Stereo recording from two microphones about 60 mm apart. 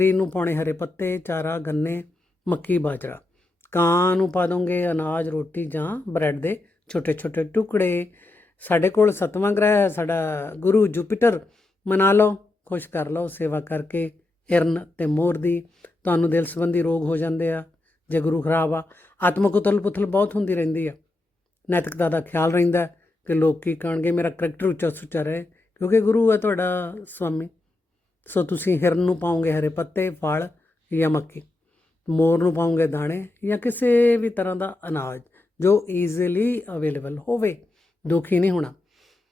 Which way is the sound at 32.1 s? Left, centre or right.
Left.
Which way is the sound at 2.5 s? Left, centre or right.
Left.